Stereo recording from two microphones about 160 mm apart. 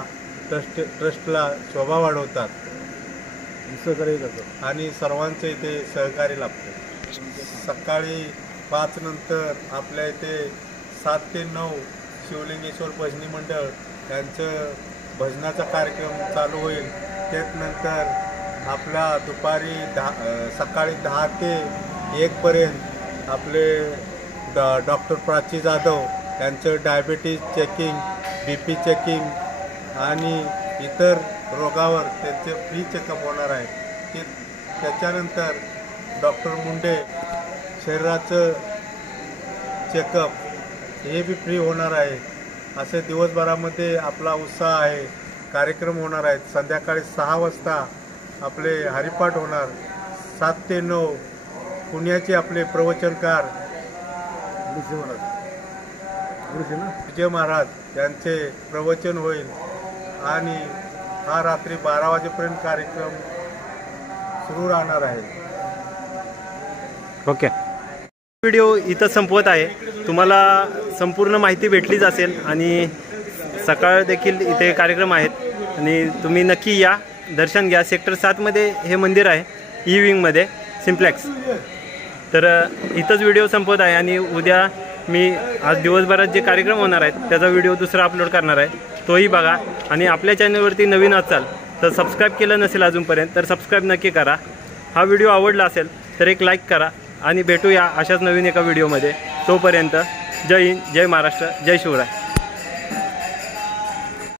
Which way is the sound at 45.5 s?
Centre (ahead or behind).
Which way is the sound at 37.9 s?
35° right (ahead or behind).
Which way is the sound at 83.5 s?
Centre (ahead or behind).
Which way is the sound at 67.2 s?
5° left (ahead or behind).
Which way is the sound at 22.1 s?
35° right (ahead or behind).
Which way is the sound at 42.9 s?
30° right (ahead or behind).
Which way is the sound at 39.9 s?
30° right (ahead or behind).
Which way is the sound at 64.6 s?
30° left (ahead or behind).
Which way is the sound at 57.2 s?
10° right (ahead or behind).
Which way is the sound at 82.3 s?
Centre (ahead or behind).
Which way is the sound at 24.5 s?
35° right (ahead or behind).